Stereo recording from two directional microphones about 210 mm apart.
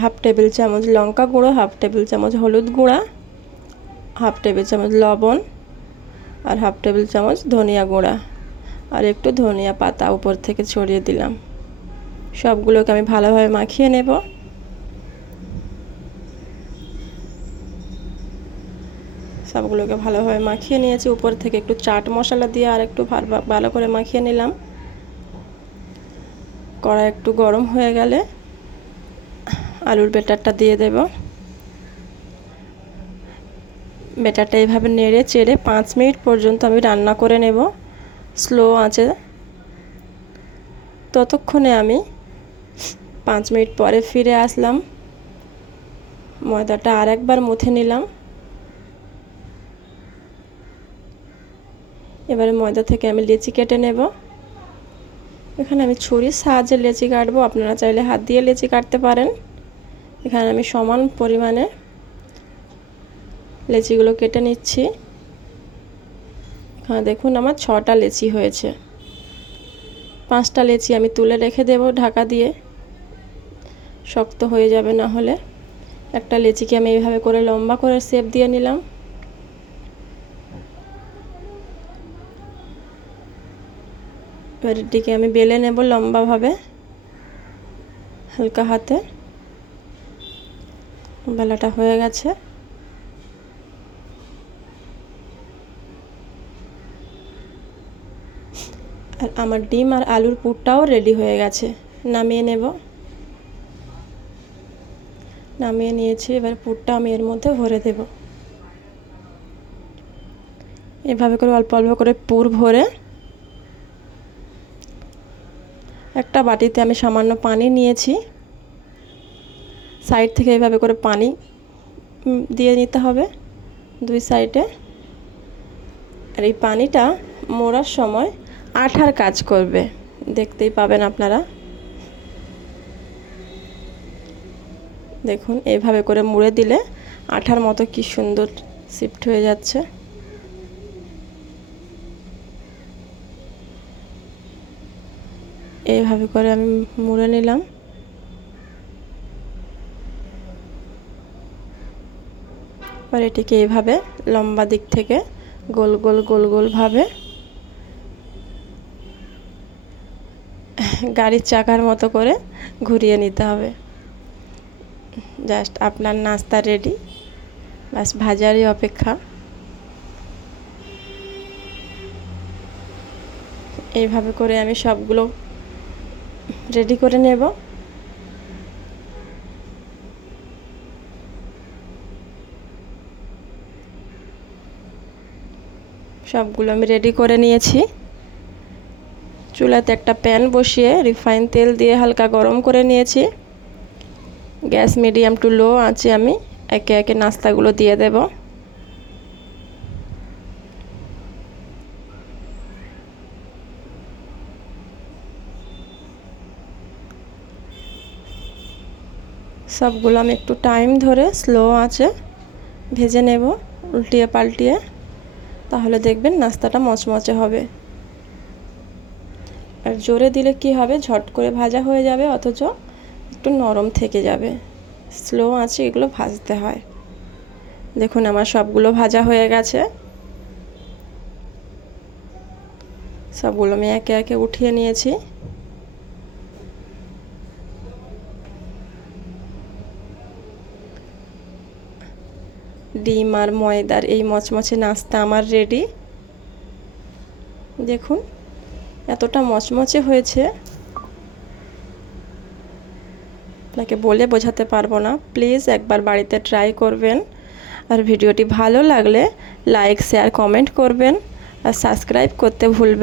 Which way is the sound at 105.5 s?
35° right (ahead or behind).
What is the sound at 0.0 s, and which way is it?
A woman's voice, 40° right (ahead or behind).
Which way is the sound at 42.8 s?
35° right (ahead or behind).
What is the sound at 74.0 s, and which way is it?
A woman's voice, 35° right (ahead or behind).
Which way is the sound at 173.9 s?
40° right (ahead or behind).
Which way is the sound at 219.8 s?
30° right (ahead or behind).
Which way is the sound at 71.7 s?
35° right (ahead or behind).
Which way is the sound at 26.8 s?
45° right (ahead or behind).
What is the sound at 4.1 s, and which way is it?
A woman's voice, 40° right (ahead or behind).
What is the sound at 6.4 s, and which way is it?
A woman's voice, 40° right (ahead or behind).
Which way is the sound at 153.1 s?
45° right (ahead or behind).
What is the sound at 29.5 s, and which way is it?
Speech, 45° right (ahead or behind).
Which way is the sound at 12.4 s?
40° right (ahead or behind).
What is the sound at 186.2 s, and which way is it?
Speech, 40° right (ahead or behind).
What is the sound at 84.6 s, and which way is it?
A woman's voice, 35° right (ahead or behind).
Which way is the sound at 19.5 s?
40° right (ahead or behind).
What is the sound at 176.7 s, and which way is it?
A woman's voice, 35° right (ahead or behind).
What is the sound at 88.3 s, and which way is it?
A woman's voice, 35° right (ahead or behind).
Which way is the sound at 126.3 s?
35° right (ahead or behind).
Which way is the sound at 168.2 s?
40° right (ahead or behind).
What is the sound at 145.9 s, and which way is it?
A woman's voice, 45° right (ahead or behind).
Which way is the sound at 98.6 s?
25° right (ahead or behind).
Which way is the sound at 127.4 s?
25° right (ahead or behind).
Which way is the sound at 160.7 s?
45° right (ahead or behind).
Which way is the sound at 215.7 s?
40° right (ahead or behind).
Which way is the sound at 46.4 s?
35° right (ahead or behind).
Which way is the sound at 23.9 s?
45° right (ahead or behind).